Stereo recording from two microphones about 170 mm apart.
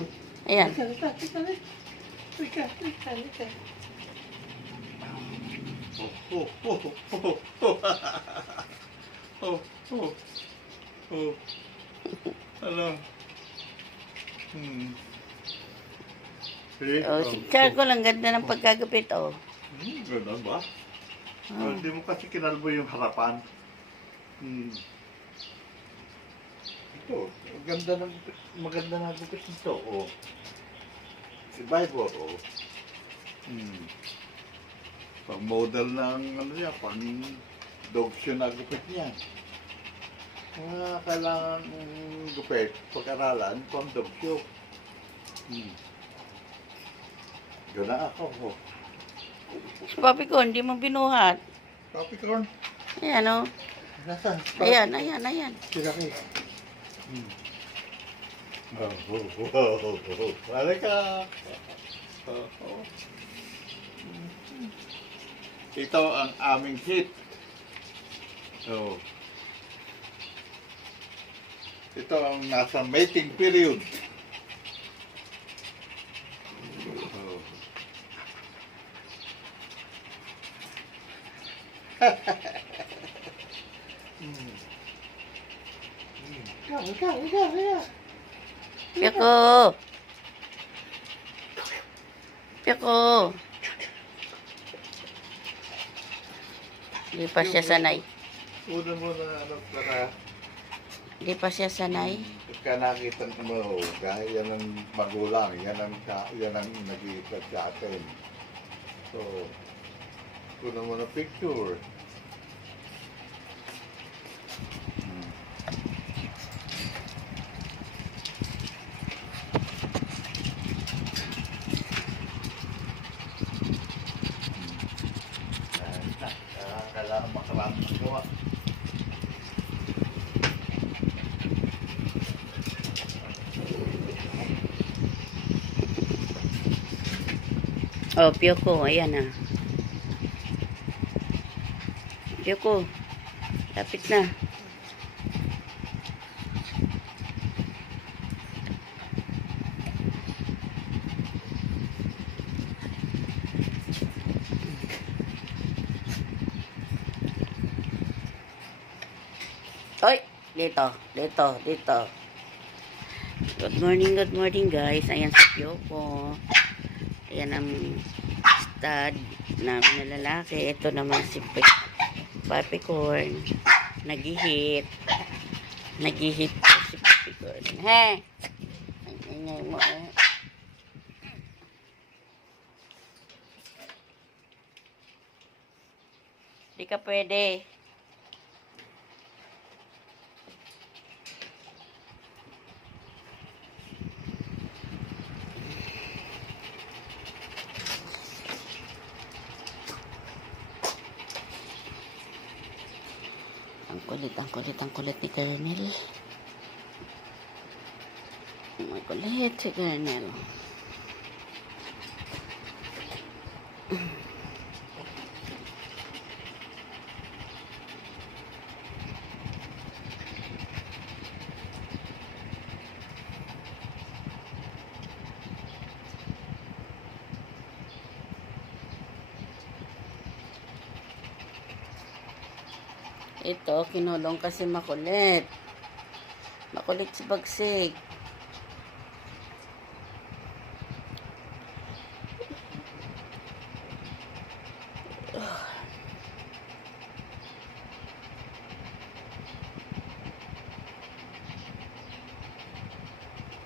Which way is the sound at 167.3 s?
5° left (ahead or behind).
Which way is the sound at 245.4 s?
35° left (ahead or behind).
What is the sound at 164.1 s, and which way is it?
Speech, 10° left (ahead or behind).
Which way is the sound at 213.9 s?
20° left (ahead or behind).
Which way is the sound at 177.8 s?
20° left (ahead or behind).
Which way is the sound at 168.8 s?
Centre (ahead or behind).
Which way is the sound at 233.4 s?
30° left (ahead or behind).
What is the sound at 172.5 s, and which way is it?
Speech, 5° left (ahead or behind).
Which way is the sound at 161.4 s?
15° right (ahead or behind).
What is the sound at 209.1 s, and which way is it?
Speech, 30° left (ahead or behind).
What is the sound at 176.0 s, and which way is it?
Speech, 5° left (ahead or behind).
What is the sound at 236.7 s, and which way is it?
Speech, 20° left (ahead or behind).